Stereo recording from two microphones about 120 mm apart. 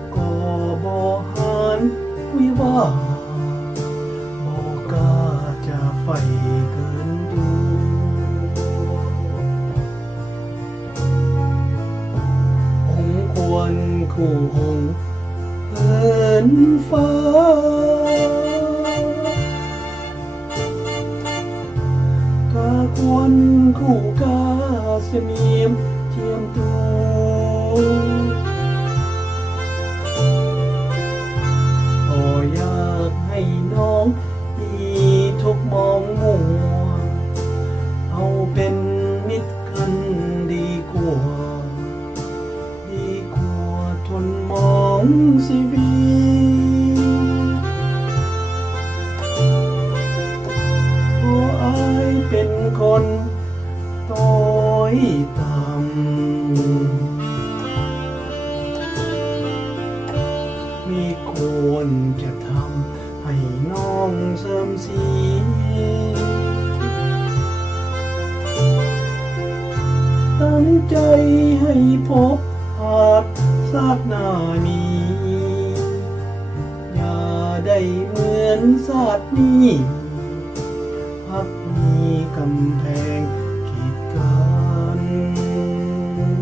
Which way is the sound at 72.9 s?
Centre (ahead or behind).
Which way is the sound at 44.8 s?
Centre (ahead or behind).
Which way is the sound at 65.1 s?
Centre (ahead or behind).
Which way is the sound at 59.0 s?
15° left (ahead or behind).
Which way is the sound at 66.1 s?
15° left (ahead or behind).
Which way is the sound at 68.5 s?
15° left (ahead or behind).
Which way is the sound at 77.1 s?
Centre (ahead or behind).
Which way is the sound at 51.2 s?
10° left (ahead or behind).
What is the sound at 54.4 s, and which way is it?
Music, 5° left (ahead or behind).